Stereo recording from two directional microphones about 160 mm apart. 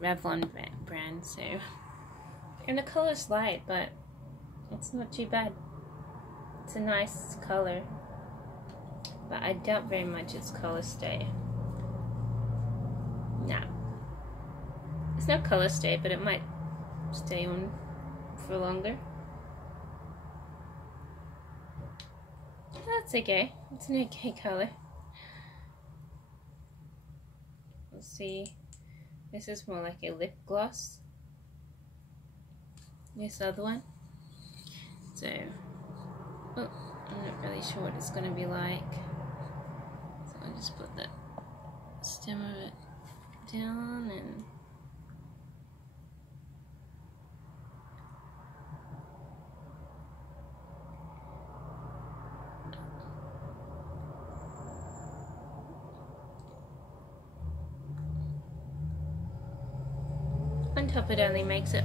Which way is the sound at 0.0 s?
30° right (ahead or behind).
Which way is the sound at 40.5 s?
30° right (ahead or behind).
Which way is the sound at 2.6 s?
25° right (ahead or behind).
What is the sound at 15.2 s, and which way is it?
A woman's voice, 25° right (ahead or behind).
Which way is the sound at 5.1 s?
20° right (ahead or behind).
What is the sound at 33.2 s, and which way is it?
Speech, 20° right (ahead or behind).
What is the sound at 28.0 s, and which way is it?
Speech, 20° right (ahead or behind).